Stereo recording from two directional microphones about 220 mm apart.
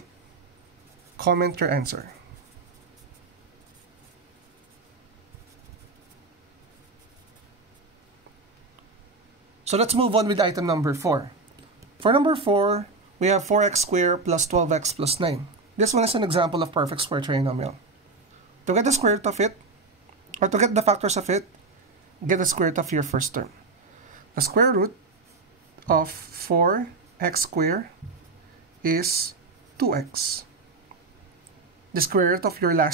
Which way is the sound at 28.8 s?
45° right (ahead or behind).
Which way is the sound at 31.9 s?
40° right (ahead or behind).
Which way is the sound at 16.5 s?
20° right (ahead or behind).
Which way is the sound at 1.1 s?
45° right (ahead or behind).